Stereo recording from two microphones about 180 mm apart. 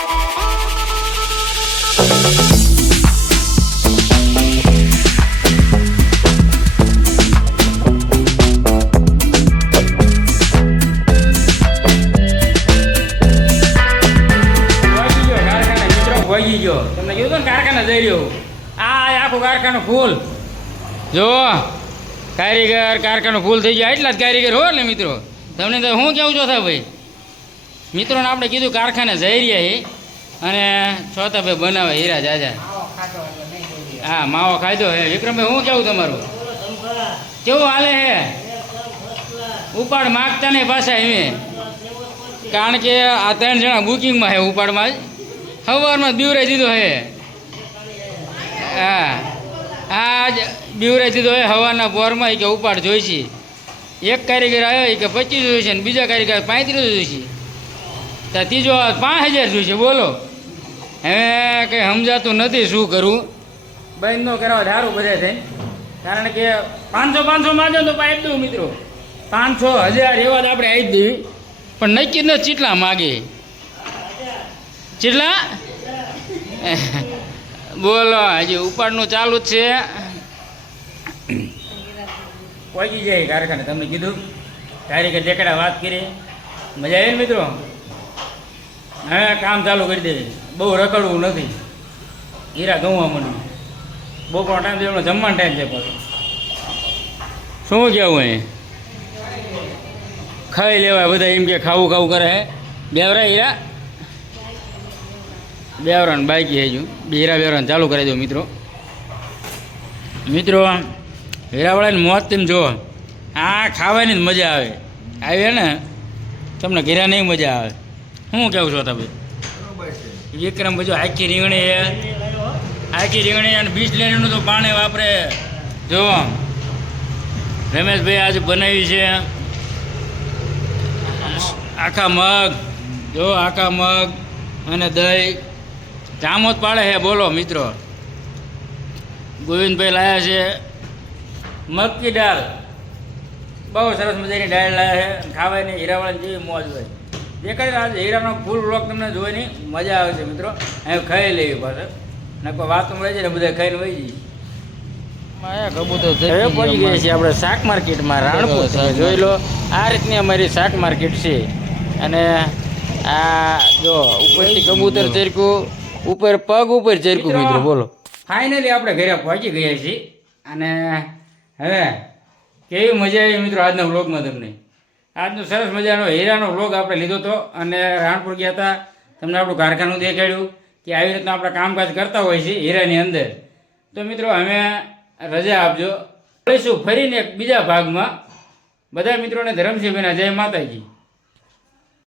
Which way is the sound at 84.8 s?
10° right (ahead or behind).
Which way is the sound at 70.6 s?
60° right (ahead or behind).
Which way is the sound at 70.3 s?
40° right (ahead or behind).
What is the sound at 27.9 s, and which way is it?
A man's voice, centre (ahead or behind).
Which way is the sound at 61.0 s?
5° right (ahead or behind).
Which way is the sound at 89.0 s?
10° right (ahead or behind).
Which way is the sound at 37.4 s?
10° left (ahead or behind).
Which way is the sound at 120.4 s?
Centre (ahead or behind).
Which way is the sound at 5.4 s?
Centre (ahead or behind).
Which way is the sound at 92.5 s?
5° right (ahead or behind).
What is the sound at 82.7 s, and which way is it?
A man's voice, 15° right (ahead or behind).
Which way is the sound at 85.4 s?
5° right (ahead or behind).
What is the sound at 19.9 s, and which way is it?
A man's voice, 25° right (ahead or behind).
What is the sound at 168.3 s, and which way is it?
Speech, 10° right (ahead or behind).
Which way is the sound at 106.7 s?
10° right (ahead or behind).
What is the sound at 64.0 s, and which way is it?
A man's voice, 20° right (ahead or behind).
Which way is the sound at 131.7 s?
Centre (ahead or behind).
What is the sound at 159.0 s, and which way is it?
Speech, centre (ahead or behind).